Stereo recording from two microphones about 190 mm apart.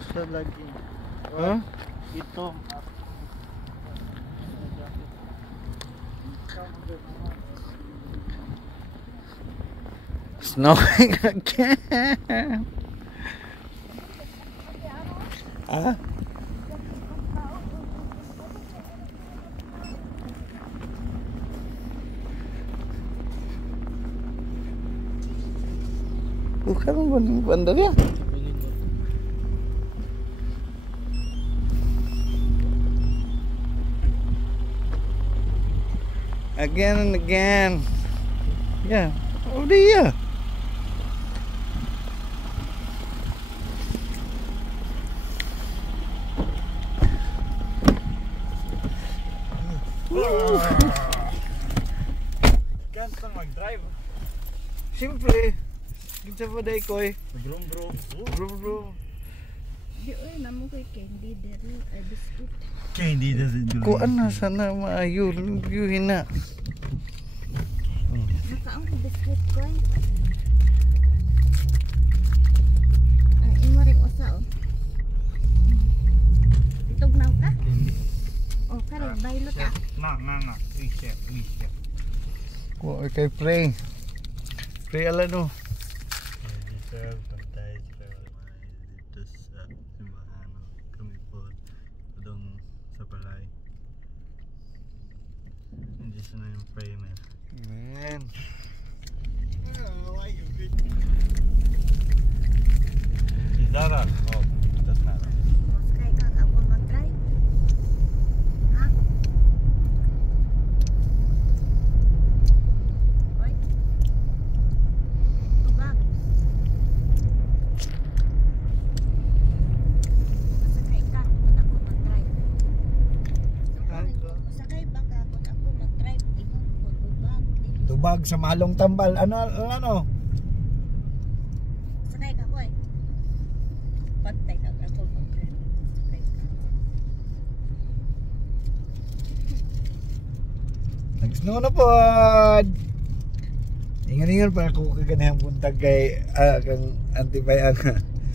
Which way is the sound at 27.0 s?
30° right (ahead or behind).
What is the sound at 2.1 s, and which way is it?
Speech, 15° right (ahead or behind).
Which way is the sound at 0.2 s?
40° left (ahead or behind).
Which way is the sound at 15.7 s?
30° left (ahead or behind).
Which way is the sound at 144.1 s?
5° left (ahead or behind).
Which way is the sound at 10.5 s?
10° right (ahead or behind).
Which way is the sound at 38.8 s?
10° left (ahead or behind).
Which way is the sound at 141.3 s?
Centre (ahead or behind).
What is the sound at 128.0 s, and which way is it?
A man's voice, 10° left (ahead or behind).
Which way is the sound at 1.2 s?
10° left (ahead or behind).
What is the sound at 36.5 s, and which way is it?
Speech, 5° left (ahead or behind).